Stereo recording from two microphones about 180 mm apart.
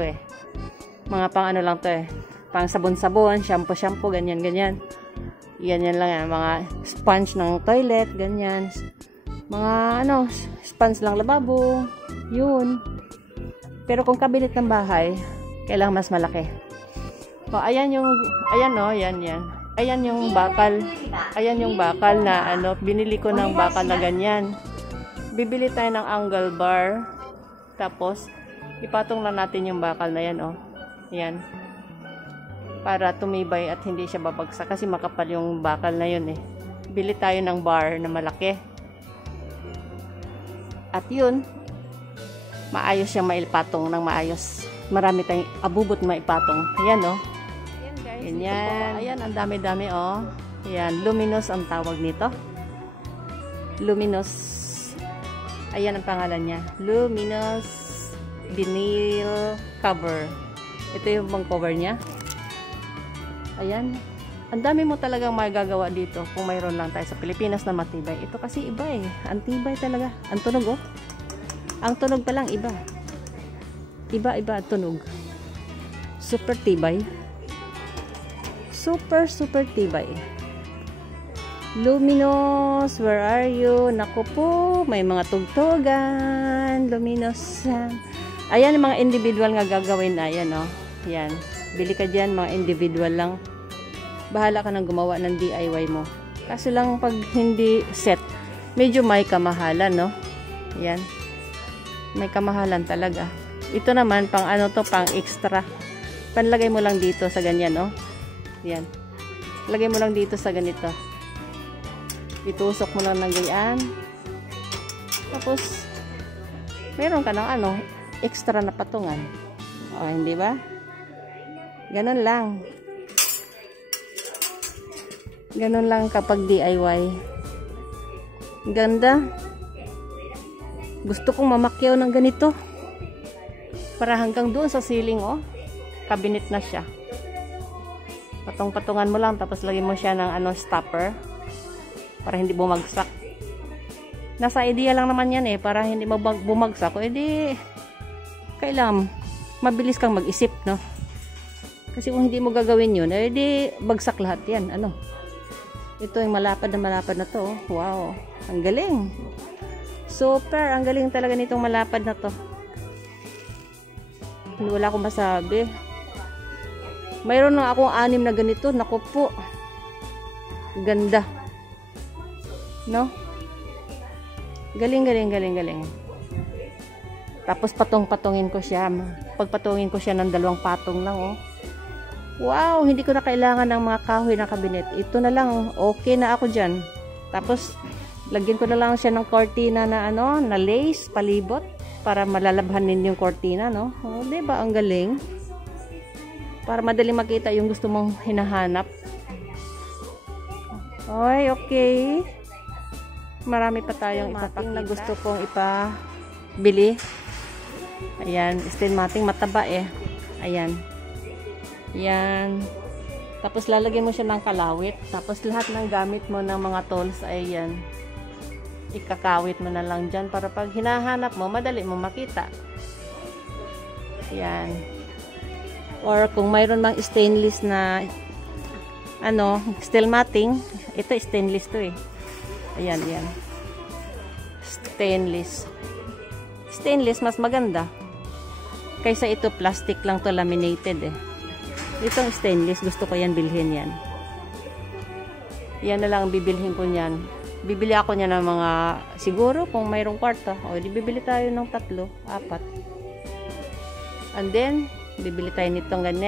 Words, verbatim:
Eh, mga pang ano lang to eh. Pang sabon-sabon, shampoo-shampoo, ganyan-ganyan. Ganyan lang yan. Mga sponge ng toilet, ganyan. Mga ano, sponge lang lababo. Yun. Pero kung kabinet ng bahay, kailangan mas malaki. O, ayan yung, ayan o, ayan yan. Ayan yung bakal. Ayan yung bakal na ano, binili ko ng bakal na ganyan. Bibili tayo ng angle bar. Tapos, ipatong lang natin yung bakal na yan o. Ayan. Para tumibay at hindi siya babagsak. Kasi makapal yung bakal na yun eh. Bili tayo ng bar na malaki. At yun, maayos siyang maipatong ng maayos. Marami tayong abubot maipatong. Ayan o. Ganyan. Ayan, ang dami-dami oh. Ayan, luminous ang tawag nito. Luminous. Ayan ang pangalan niya. Luminous vinyl cover. Ito yung pang cover niya. Ayan. Ang dami mo talagang magagawa dito kung mayroon lang tayo sa Pilipinas na matibay. Ito kasi iba eh. Antibay talaga. Ang tunog oh. Ang tunog pa lang iba. Iba-iba ang tunog. Super tibay. Super, super tibay. Luminous, where are you? Naku po, may mga tugtugan. Luminous. Ayan, mga individual nga gagawin na. Ayan, oh. Ayan. Bili ka dyan, mga individual lang. Bahala ka nang gumawa ng D I Y mo. Kaso lang, pag hindi set, medyo may kamahalan, no? Ayan. May kamahalan talaga. Ito naman, pang ano to, pang extra. Panlagay mo lang dito sa ganyan, no? Yan. Lagay mo lang dito sa ganito. Itusok mo lang ng ganyan. Tapos, meron ka ng ano, extra na patungan. O, hindi ba? Ganon lang. Ganon lang kapag D I Y. Ganda. Gusto kong mamakyaw ng ganito. Para hanggang doon sa ceiling, oh. Cabinet na siya. Patong-patungan mo lang, tapos lagyan mo siya ng ano, stopper para hindi bumagsak. Nasa idea lang naman yan eh, para hindi bumagsak. O edi, kailangan mabilis kang mag-isip, no? Kasi kung hindi mo gagawin yun, edi bagsak lahat yan. Ano? Ito yung malapad na malapad na to. Wow, ang galing. Super, ang galing talaga nitong malapad na to. Wala akong masabi. Mayroon na akong anim na ganito. Naku po. Ganda. No? Galing, galing, galing, galing. Tapos patong-patongin ko siya. Pagpatongin ko siya ng dalawang patong lang, oh. Wow! Hindi ko na kailangan ng mga kahoy na kabinet. Ito na lang. Okay na ako dyan. Tapos, lagyan ko na lang siya ng cortina na, ano, na lace, palibot. Para malalabhanin yung cortina, no? Oh, diba? Ang galing. Para madali makita yung gusto mong hinahanap. Oy, okay. Marami pa tayong ipapakita na gusto kong ipabili. Ayan, stain matting mataba eh. Ayan. Ayan. Tapos lalagyan mo siya ng kalawit. Tapos lahat ng gamit mo ng mga tools ay yan. Ikakawit mo na lang dyan para pag hinahanap mo, madali mo makita. Ayan. Or kung mayroon mang stainless na ano, steel matting, ito stainless to eh. Ayan, ayan. Stainless. Stainless mas maganda. Kaysa ito plastic lang to, laminated eh. Itong stainless, gusto ko yan bilhin yan. Yan na lang bibilhin ko niyan. Bibili ako niya ng mga, siguro kung mayroong kwarta, o di bibili tayo ng tatlo, apat. And then, bibili tayo nitong ganyan.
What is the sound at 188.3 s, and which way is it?
A woman's voice, 10° right (ahead or behind).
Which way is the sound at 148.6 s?
10° right (ahead or behind).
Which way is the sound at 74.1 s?
5° left (ahead or behind).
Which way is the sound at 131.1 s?
15° left (ahead or behind).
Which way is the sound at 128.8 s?
15° left (ahead or behind).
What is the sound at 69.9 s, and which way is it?
Speech, centre (ahead or behind).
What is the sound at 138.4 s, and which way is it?
Speech, 10° left (ahead or behind).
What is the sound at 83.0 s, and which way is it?
Speech, 5° right (ahead or behind).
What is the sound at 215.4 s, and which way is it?
Speech, 15° right (ahead or behind).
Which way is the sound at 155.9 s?
15° right (ahead or behind).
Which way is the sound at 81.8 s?
20° right (ahead or behind).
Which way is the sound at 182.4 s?
5° right (ahead or behind).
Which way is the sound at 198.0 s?
5° left (ahead or behind).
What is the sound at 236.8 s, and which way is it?
Speech, centre (ahead or behind).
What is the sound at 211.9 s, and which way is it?
A woman's voice, 35° right (ahead or behind).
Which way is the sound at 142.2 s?
10° left (ahead or behind).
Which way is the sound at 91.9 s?
15° right (ahead or behind).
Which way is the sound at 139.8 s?
10° left (ahead or behind).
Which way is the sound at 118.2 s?
15° right (ahead or behind).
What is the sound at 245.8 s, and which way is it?
Speech, 5° left (ahead or behind).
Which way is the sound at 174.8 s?
Centre (ahead or behind).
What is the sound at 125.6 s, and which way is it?
Speech, 15° left (ahead or behind).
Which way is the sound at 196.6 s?
5° right (ahead or behind).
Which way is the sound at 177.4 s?
10° right (ahead or behind).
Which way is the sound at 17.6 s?
5° right (ahead or behind).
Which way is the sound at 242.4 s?
10° left (ahead or behind).